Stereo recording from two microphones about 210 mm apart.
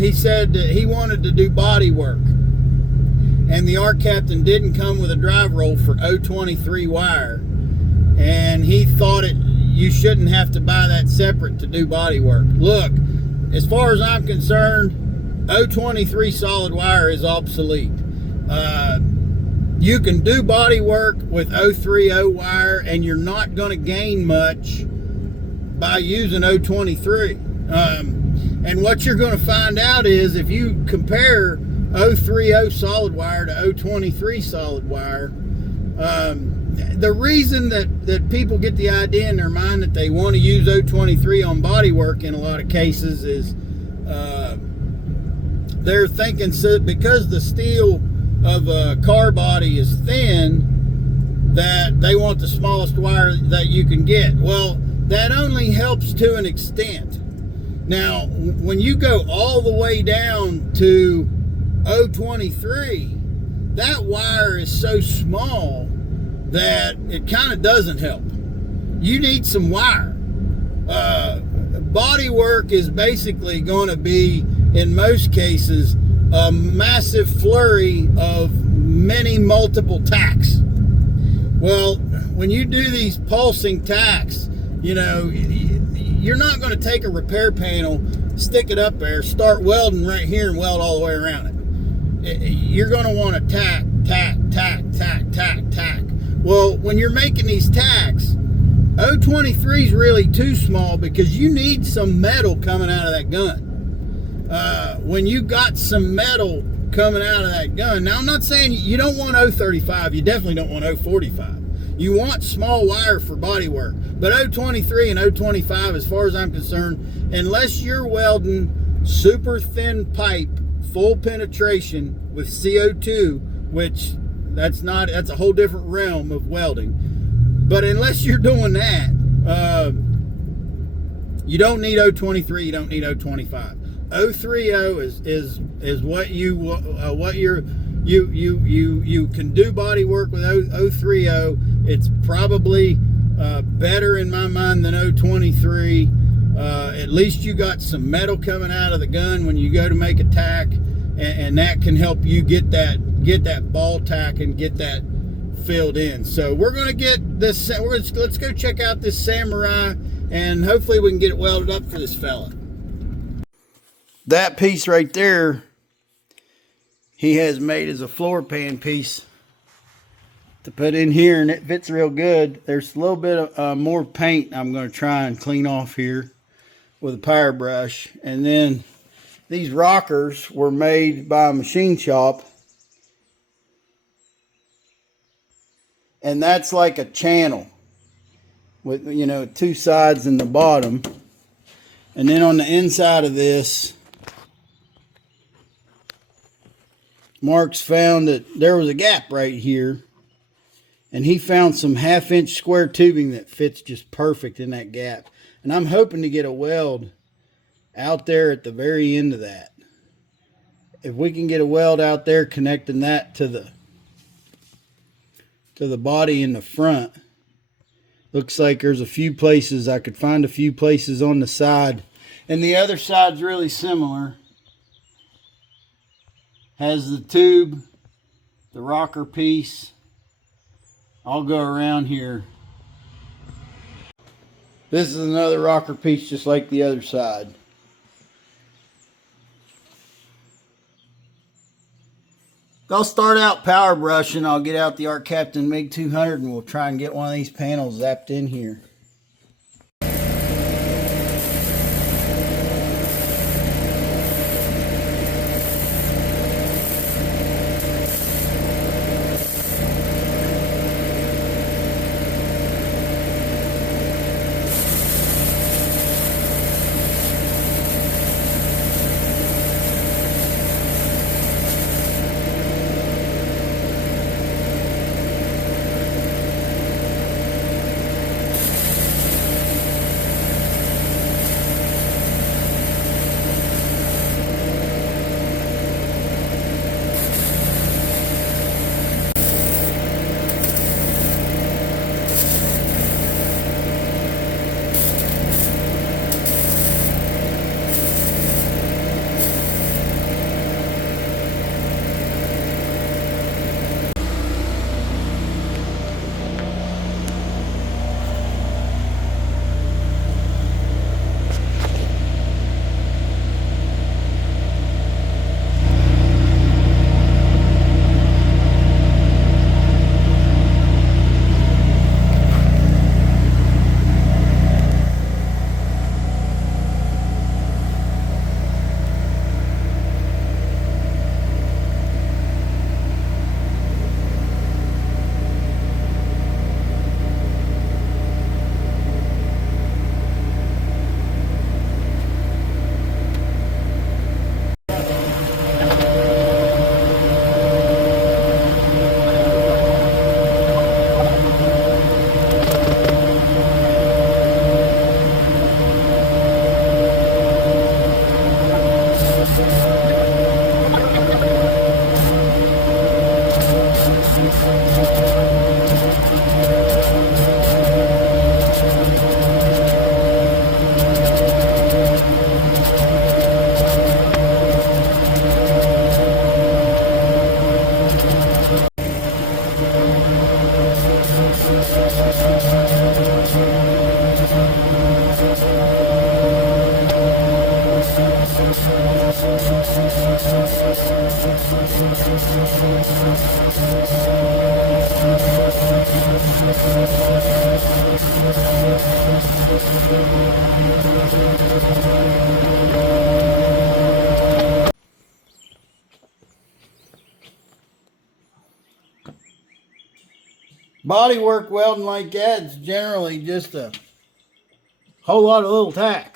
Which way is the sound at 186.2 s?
15° right (ahead or behind).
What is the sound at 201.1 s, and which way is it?
Speech, 50° right (ahead or behind).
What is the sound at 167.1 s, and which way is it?
Speech, centre (ahead or behind).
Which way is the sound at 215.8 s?
45° right (ahead or behind).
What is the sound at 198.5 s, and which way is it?
Speech, 45° right (ahead or behind).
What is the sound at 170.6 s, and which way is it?
Speech, 10° right (ahead or behind).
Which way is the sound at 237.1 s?
5° right (ahead or behind).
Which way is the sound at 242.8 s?
Centre (ahead or behind).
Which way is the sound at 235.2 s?
5° right (ahead or behind).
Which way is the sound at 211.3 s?
40° right (ahead or behind).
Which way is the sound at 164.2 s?
Centre (ahead or behind).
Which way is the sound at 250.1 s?
45° left (ahead or behind).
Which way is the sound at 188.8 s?
20° right (ahead or behind).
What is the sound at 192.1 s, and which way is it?
Speech, 25° right (ahead or behind).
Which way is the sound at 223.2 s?
20° right (ahead or behind).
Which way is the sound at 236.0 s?
25° right (ahead or behind).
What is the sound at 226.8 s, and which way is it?
Speech, 15° right (ahead or behind).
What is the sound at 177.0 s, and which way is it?
Speech, 20° right (ahead or behind).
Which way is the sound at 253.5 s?
50° left (ahead or behind).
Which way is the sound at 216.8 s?
30° right (ahead or behind).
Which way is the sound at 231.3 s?
10° right (ahead or behind).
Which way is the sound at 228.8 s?
15° right (ahead or behind).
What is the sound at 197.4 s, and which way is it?
Speech, 30° right (ahead or behind).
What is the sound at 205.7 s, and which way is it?
Speech, 40° right (ahead or behind).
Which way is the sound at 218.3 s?
50° right (ahead or behind).